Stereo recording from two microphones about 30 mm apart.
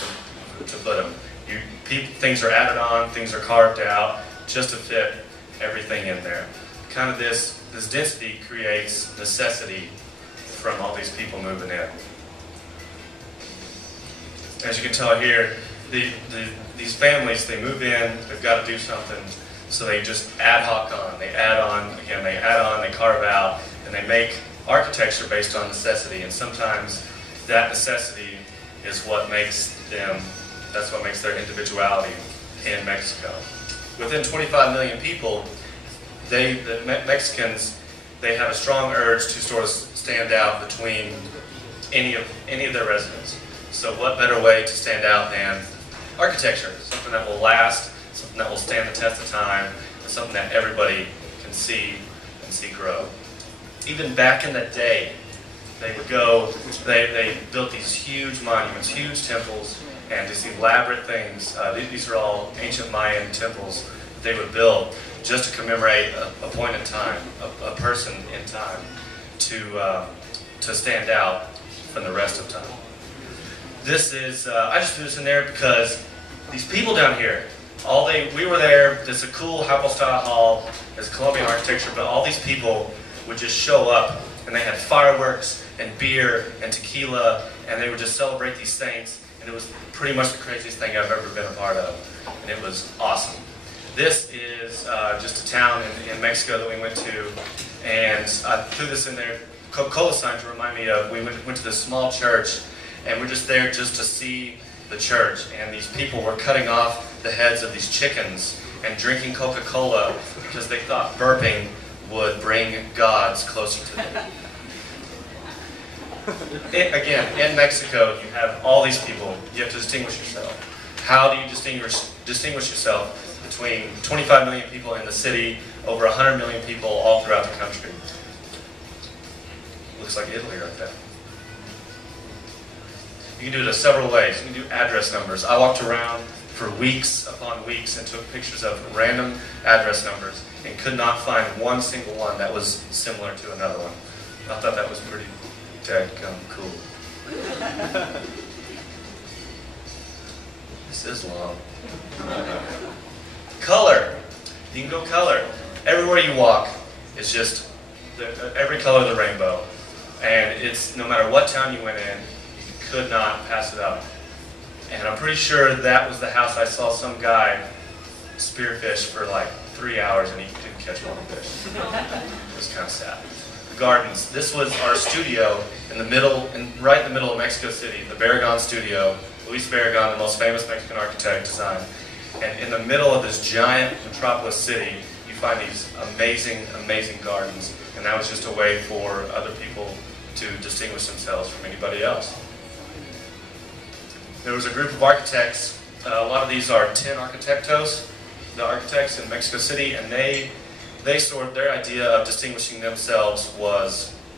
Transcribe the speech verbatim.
to put them. You, things are added on, things are carved out just to fit everything in there. Kind of this, this density creates necessity from all these people moving in. As you can tell here, the, the, these families, they move in, they've got to do something, so they just ad hoc on. They add on, again, they add on, they carve out, and they make architecture based on necessity, and sometimes that necessity is what makes them, that's what makes their individuality in Mexico. Within twenty-five million people, they, the Me Mexicans, they have a strong urge to sort of stand out between any of, any of their residents. So what better way to stand out than architecture, something that will last, something that will stand the test of time, and something that everybody can see and see grow. Even back in the day, they would go, they, they built these huge monuments, huge temples, and these elaborate things. Uh, these are all ancient Mayan temples that they would build just to commemorate a, a point in time, a, a person in time, to, uh, to stand out from the rest of time. This is, uh, I just threw this in there because these people down here, all they, we were there, it's a cool hypo-style hall, it's Colombian architecture, but all these people would just show up and they had fireworks and beer and tequila and they would just celebrate these saints, and it was pretty much the craziest thing I've ever been a part of, and it was awesome. This is uh, just a town in, in Mexico that we went to, and I threw this in there, Coca-Cola sign to remind me of, we went, went to this small church, and we're just there just to see the church, and these people were cutting off the heads of these chickens and drinking Coca-Cola because they thought burping would bring gods closer to them. It, again, in Mexico, you have all these people. You have to distinguish yourself. How do you distinguish distinguish yourself between twenty-five million people in the city, over one hundred million people all throughout the country? Looks like Italy right there. You can do it several ways. You can do address numbers. I walked around for weeks upon weeks and took pictures of random address numbers and could not find one single one that was similar to another one. I thought that was pretty um, cool. This is long. Color. You can go color. Everywhere you walk, it's just the, every color of the rainbow. And it's no matter what town you went in, could not pass it up. And I'm pretty sure that was the house I saw some guy spearfish for like three hours and he didn't catch one fish. It was kind of sad. Gardens. This was our studio in the middle, in, right in the middle of Mexico City, the Barragan studio. Luis Barragan, the most famous Mexican architect, designed. And in the middle of this giant metropolis city, you find these amazing, amazing gardens. And that was just a way for other people to distinguish themselves from anybody else. There was a group of architects, uh, a lot of these are ten arquitectos, the architects in Mexico City, and they, they sort of, their idea of distinguishing themselves was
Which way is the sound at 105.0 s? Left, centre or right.
Left.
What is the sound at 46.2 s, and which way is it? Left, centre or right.
Speech, centre.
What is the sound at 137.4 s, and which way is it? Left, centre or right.
A man's voice, centre.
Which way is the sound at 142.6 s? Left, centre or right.
Left.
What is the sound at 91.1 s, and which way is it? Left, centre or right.
A man's voice, left.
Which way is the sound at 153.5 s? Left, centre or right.
Centre.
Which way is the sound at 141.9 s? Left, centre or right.
Centre.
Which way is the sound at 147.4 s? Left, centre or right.
Right.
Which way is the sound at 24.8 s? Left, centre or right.
Left.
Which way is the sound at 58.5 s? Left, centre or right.
Centre.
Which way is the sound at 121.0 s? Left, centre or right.
Centre.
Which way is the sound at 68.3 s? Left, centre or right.
Centre.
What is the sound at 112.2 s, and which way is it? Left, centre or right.
Speech, centre.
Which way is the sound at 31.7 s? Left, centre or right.
Centre.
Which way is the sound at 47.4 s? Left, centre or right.
Left.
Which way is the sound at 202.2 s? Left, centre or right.
Left.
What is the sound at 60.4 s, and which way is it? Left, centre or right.
Speech, centre.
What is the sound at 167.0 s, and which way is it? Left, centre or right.
A man's voice, centre.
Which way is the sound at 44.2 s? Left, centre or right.
Centre.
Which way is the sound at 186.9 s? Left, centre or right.
Left.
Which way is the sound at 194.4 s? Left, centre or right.
Left.